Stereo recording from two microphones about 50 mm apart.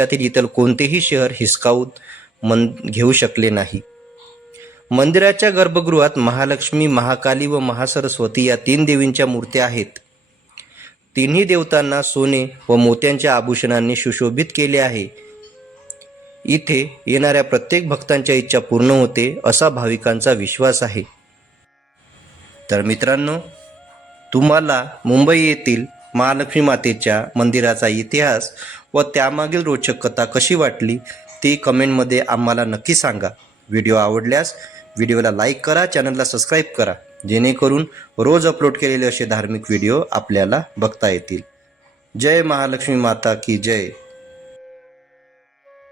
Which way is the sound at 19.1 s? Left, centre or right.
Right.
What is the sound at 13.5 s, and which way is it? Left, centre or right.
A man's voice, right.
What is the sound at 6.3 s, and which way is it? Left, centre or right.
A man's voice, right.